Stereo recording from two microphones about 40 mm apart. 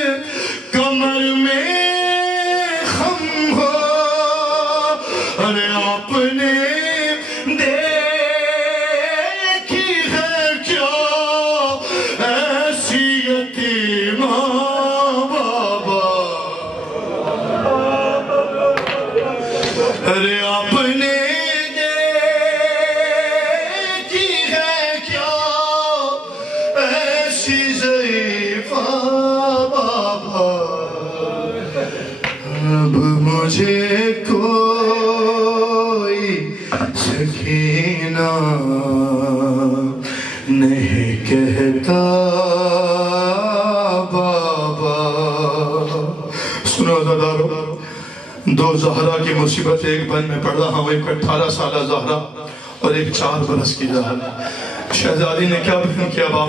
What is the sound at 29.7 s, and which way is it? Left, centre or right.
Music, left.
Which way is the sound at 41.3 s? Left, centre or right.
Left.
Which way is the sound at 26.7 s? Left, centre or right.
Left.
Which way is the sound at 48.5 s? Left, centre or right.
Left.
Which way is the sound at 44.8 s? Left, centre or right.
Left.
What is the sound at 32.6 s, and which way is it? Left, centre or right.
Music, left.